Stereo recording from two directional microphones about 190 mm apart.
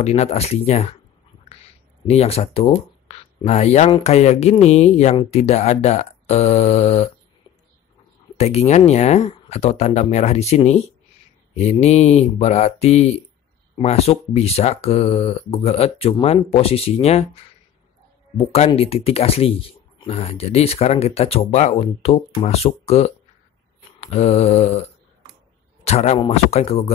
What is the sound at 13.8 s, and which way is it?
Speech, 35° left (ahead or behind).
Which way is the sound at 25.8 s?
35° left (ahead or behind).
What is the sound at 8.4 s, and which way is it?
Speech, 35° left (ahead or behind).